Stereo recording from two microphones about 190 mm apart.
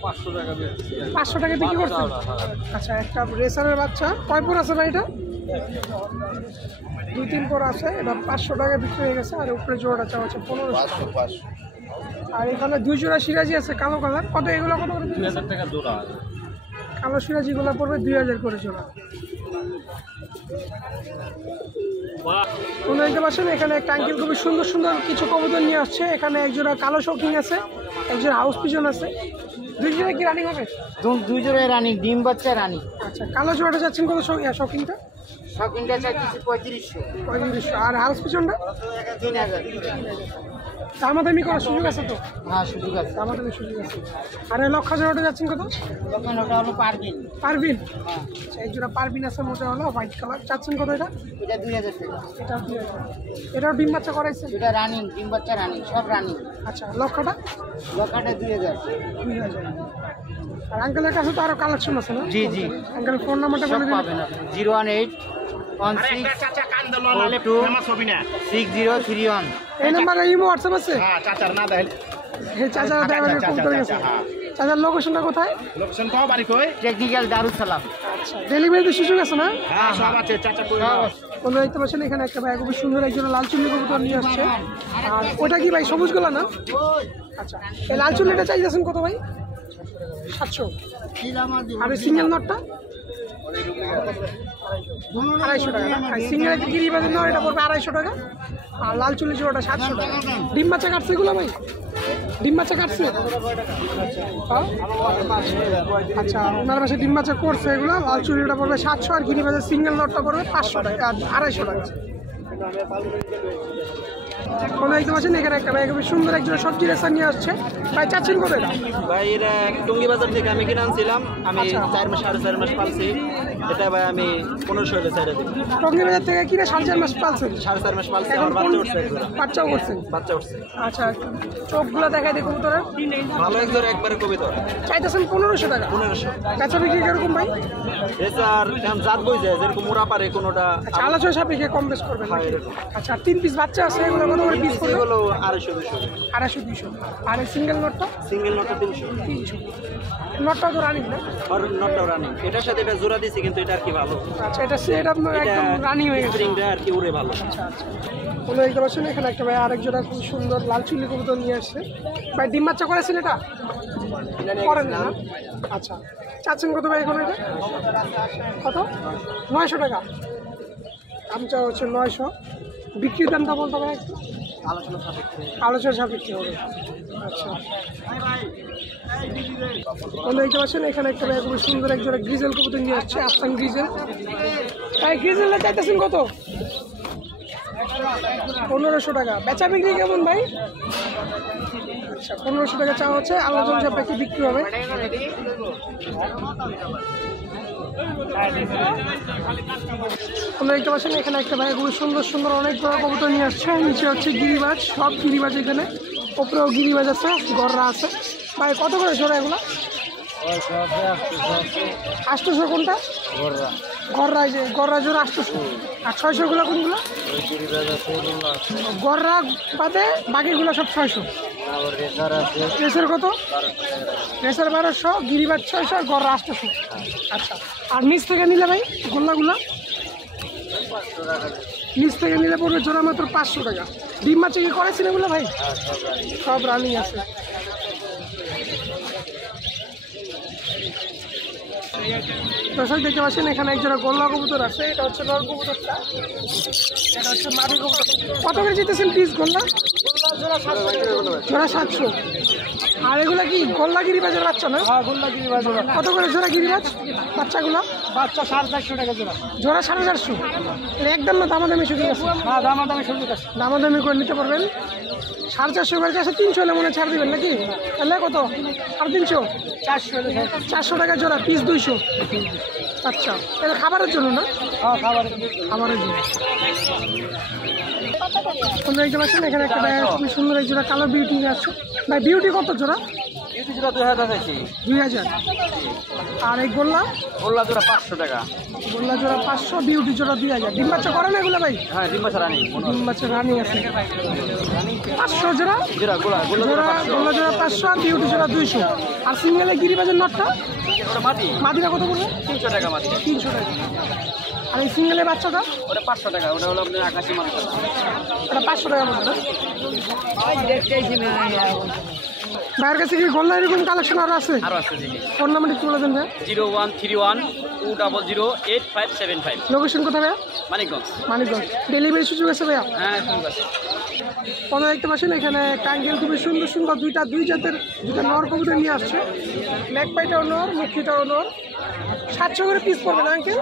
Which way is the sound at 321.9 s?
25° right (ahead or behind).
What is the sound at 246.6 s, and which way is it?
Speech, 55° left (ahead or behind).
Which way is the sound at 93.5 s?
45° left (ahead or behind).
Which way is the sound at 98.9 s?
25° right (ahead or behind).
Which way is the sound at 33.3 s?
20° right (ahead or behind).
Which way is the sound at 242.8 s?
10° right (ahead or behind).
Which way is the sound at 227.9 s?
30° right (ahead or behind).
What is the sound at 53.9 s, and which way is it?
Speech, centre (ahead or behind).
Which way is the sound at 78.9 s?
5° right (ahead or behind).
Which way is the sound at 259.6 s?
20° right (ahead or behind).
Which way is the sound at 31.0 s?
20° left (ahead or behind).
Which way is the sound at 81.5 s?
15° right (ahead or behind).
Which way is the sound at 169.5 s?
10° right (ahead or behind).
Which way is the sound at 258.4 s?
5° right (ahead or behind).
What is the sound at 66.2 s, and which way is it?
Speech, 60° right (ahead or behind).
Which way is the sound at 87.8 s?
25° right (ahead or behind).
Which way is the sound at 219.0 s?
25° right (ahead or behind).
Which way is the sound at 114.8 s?
15° right (ahead or behind).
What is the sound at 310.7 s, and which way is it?
Speech, 40° right (ahead or behind).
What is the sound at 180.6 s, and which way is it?
Speech, 25° right (ahead or behind).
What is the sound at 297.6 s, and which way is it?
A man's voice, 20° right (ahead or behind).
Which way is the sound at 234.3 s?
25° right (ahead or behind).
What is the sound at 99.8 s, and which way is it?
Speech, 25° left (ahead or behind).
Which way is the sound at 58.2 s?
25° left (ahead or behind).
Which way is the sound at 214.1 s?
25° right (ahead or behind).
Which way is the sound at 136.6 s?
15° right (ahead or behind).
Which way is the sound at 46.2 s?
35° left (ahead or behind).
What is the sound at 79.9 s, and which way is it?
A man's voice, 55° right (ahead or behind).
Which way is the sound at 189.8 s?
35° right (ahead or behind).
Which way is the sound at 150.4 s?
10° right (ahead or behind).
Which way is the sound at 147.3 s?
15° right (ahead or behind).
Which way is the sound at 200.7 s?
10° right (ahead or behind).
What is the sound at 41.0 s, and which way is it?
Speech, 15° right (ahead or behind).